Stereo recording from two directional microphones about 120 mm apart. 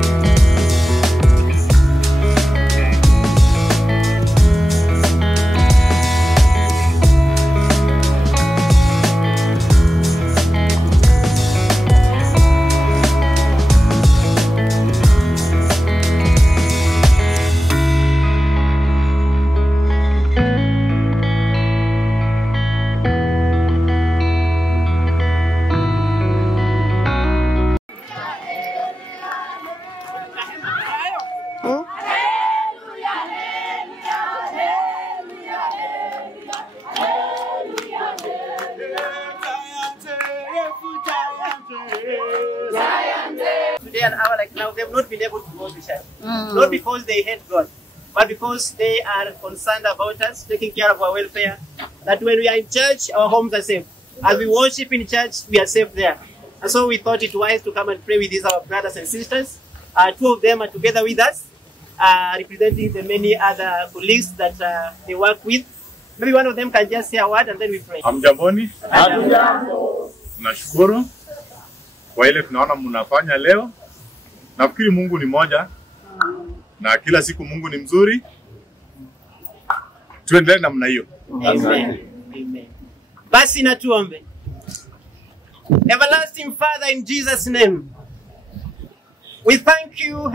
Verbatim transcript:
Today and our like now, they've not been able to go to church. Mm. Not because they hate God, but because they are concerned about us, taking care of our welfare. That when we are in church, our homes are safe. As we worship in church, we are safe there. And so we thought it wise to come and pray with these our brothers and sisters. Uh, two of them are together with us, uh, representing the many other colleagues that uh, they work with. Maybe one of them can just say a word and then we pray. Hamjamboni. Hamjambo. Nashukuru kwa ile tunaona mnafanya leo. Nafikiri Mungu ni moja na kila siku Mungu ni mzuri. Tuendelee namna hiyo. Amen. Amen. Basi na tuombe. Everlasting Father, in Jesus' name, we thank you.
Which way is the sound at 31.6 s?
10° left (ahead or behind).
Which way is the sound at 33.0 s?
5° left (ahead or behind).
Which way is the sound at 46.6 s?
Centre (ahead or behind).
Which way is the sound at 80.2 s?
5° left (ahead or behind).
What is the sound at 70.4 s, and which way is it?
A man's voice, centre (ahead or behind).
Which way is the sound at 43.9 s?
10° left (ahead or behind).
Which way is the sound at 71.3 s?
25° left (ahead or behind).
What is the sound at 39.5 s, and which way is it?
Clapping, 5° right (ahead or behind).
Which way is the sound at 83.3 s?
10° right (ahead or behind).